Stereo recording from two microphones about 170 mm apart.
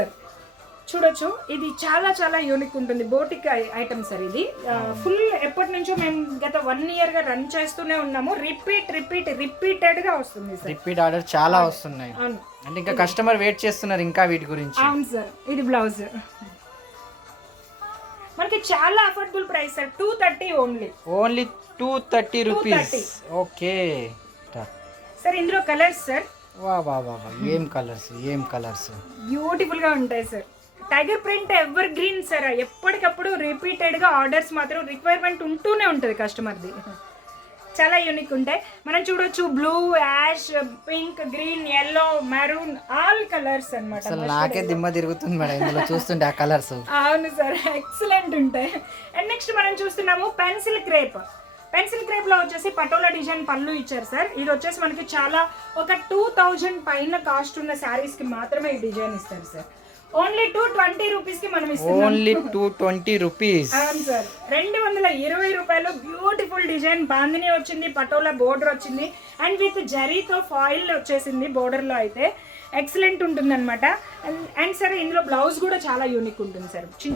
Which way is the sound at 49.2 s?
10° right (ahead or behind).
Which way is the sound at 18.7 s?
25° right (ahead or behind).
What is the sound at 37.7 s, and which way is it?
A woman's voice, 15° left (ahead or behind).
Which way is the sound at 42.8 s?
20° right (ahead or behind).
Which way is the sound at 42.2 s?
10° right (ahead or behind).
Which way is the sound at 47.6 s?
35° right (ahead or behind).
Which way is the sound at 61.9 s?
10° right (ahead or behind).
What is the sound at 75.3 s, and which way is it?
Speech, 25° right (ahead or behind).